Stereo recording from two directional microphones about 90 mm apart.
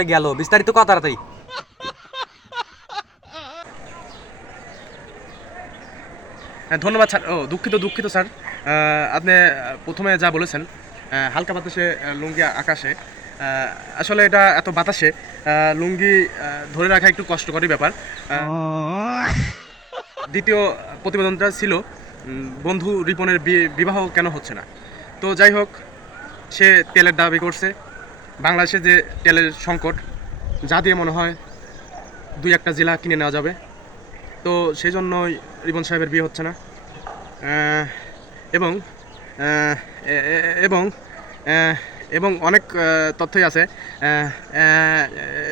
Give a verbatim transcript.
গেল বিস্তারিত কত তাড়াতাড়ি ধন্যবাদ স্যার ও দুঃখিত দুঃখিত স্যার আপনি প্রথমে যা বলেছেন হালকা বাতাসে লুঙ্গি আকাশে আসলে এটা এত বাতাসে লুঙ্গি ধরে রাখা একটু কষ্টকরই ব্যাপার দ্বিতীয় প্রতিবেদনটা ছিল বন্ধু রিপনের বিবাহ কেন হচ্ছে না তো যাই হোক সে তেলের দাবি করছে বাংলাদেশে যে তেলের সংকট যা দিয়ে মনে হয় দুই একটা জেলা কিনে নেওয়া যাবে তো সেই জন্যই রিপন সাহেবের বিয়ে হচ্ছে না এবং এবং এবং অনেক তথ্যই আছে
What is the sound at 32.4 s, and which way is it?
Speech, 55° left (ahead or behind).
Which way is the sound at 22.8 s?
40° left (ahead or behind).